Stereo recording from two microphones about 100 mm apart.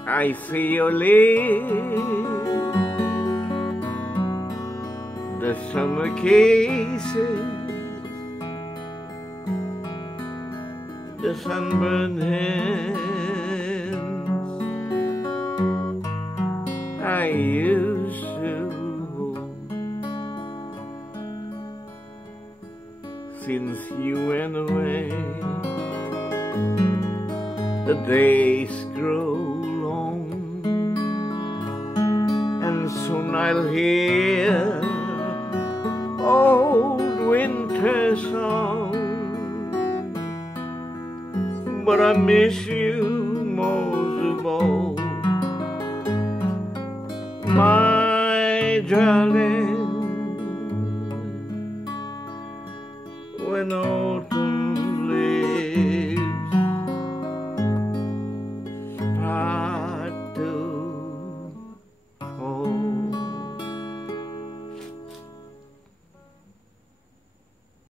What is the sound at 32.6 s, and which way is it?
Music, 30° left (ahead or behind).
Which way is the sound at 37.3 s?
15° left (ahead or behind).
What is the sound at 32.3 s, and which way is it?
Music, 55° left (ahead or behind).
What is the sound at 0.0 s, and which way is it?
Music, 15° left (ahead or behind).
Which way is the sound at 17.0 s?
15° left (ahead or behind).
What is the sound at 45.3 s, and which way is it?
Music, 40° left (ahead or behind).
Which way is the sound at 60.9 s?
35° left (ahead or behind).